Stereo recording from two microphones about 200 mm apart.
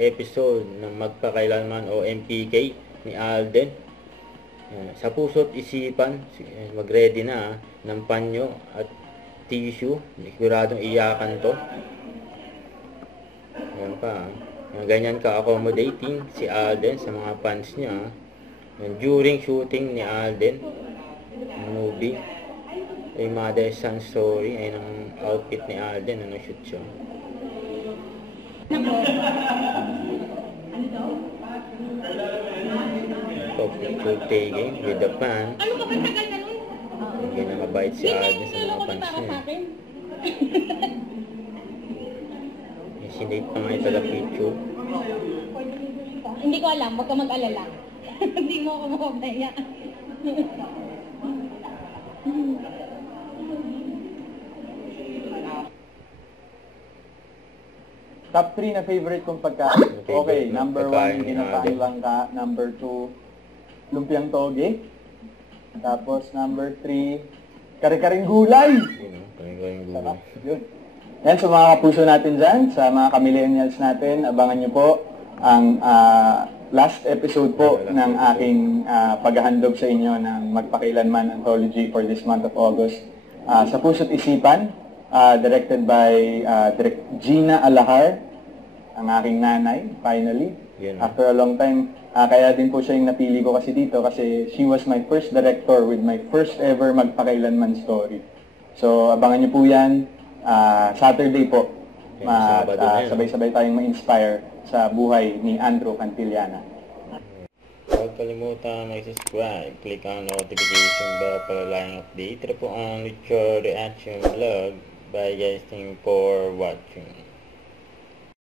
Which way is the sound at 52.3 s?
15° right (ahead or behind).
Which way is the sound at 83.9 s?
10° right (ahead or behind).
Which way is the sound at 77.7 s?
25° right (ahead or behind).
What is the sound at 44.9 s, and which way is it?
A man's voice, 15° right (ahead or behind).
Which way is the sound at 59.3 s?
25° right (ahead or behind).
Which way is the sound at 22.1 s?
15° right (ahead or behind).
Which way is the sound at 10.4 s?
35° right (ahead or behind).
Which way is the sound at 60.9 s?
40° right (ahead or behind).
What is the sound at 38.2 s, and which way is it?
Speech, 10° right (ahead or behind).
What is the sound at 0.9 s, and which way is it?
A man's voice, 40° right (ahead or behind).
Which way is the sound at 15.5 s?
30° right (ahead or behind).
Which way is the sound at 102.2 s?
25° right (ahead or behind).